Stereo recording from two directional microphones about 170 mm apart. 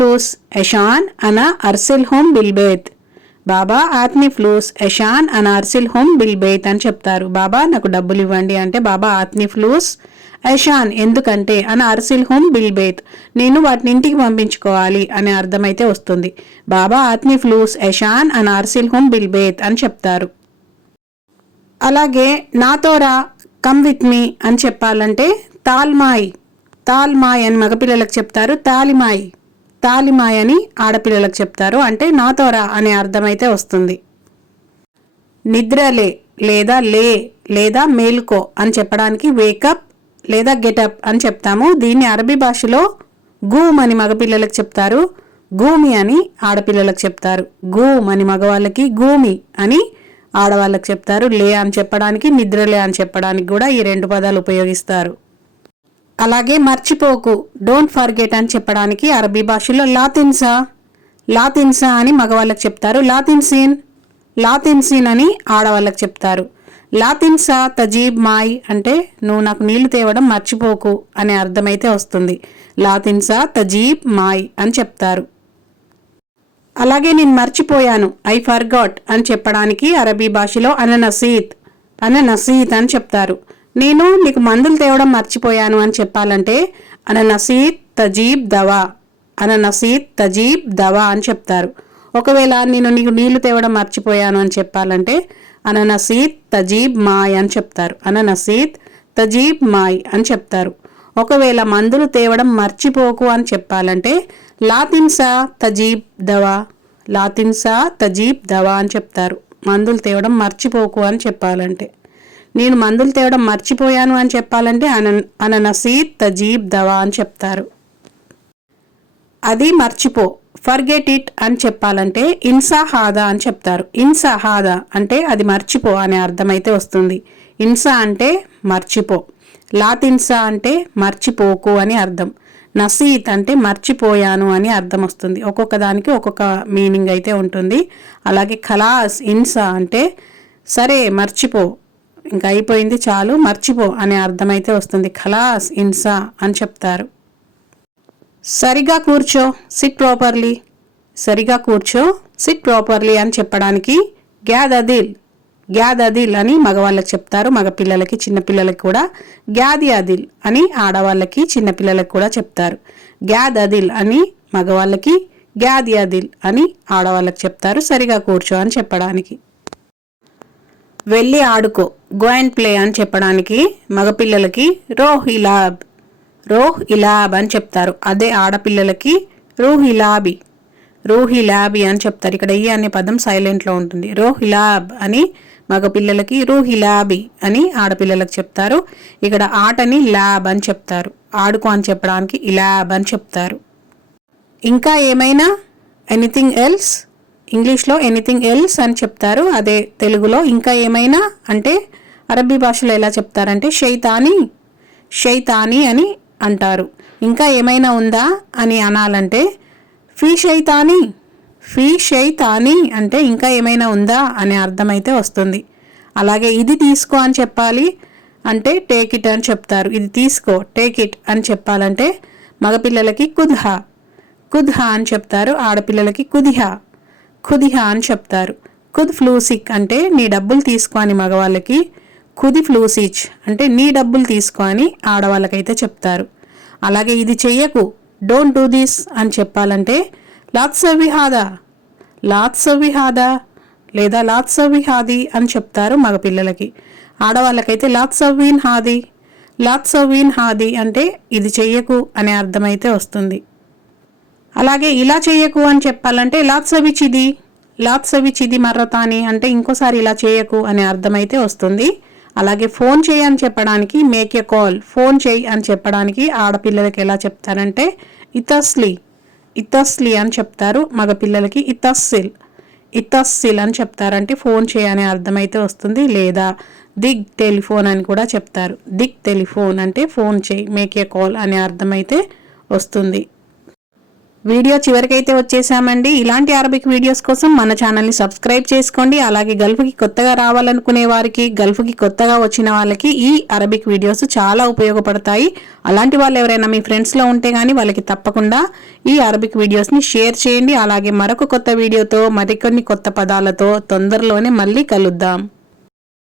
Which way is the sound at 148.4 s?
20° right (ahead or behind).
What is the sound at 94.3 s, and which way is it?
Speech, 20° right (ahead or behind).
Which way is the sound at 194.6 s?
20° right (ahead or behind).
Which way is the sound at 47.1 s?
20° right (ahead or behind).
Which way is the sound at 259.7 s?
20° right (ahead or behind).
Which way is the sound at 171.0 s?
10° right (ahead or behind).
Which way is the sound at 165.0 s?
20° right (ahead or behind).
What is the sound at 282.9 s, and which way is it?
Speech, 20° right (ahead or behind).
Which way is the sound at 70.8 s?
20° right (ahead or behind).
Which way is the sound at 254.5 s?
15° right (ahead or behind).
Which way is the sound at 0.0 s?
15° right (ahead or behind).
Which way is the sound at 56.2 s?
20° right (ahead or behind).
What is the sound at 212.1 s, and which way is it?
A woman's voice, 20° right (ahead or behind).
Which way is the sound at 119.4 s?
15° right (ahead or behind).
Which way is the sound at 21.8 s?
20° right (ahead or behind).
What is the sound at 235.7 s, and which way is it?
A woman's voice, 20° right (ahead or behind).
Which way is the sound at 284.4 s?
20° right (ahead or behind).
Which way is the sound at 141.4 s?
20° right (ahead or behind).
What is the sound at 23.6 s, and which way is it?
Speech, 20° right (ahead or behind).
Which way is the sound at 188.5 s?
15° right (ahead or behind).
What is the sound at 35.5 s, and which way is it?
Speech, 15° right (ahead or behind).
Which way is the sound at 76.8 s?
15° right (ahead or behind).